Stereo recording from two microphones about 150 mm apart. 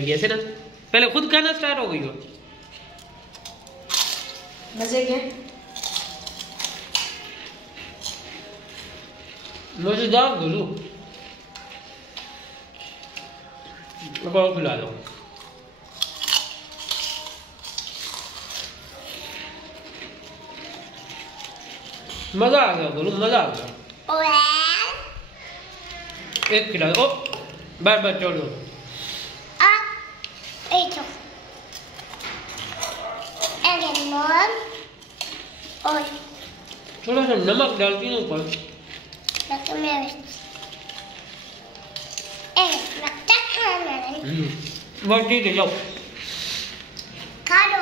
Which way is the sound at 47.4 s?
30° left (ahead or behind).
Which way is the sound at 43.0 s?
35° left (ahead or behind).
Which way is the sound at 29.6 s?
40° left (ahead or behind).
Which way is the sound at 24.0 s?
35° left (ahead or behind).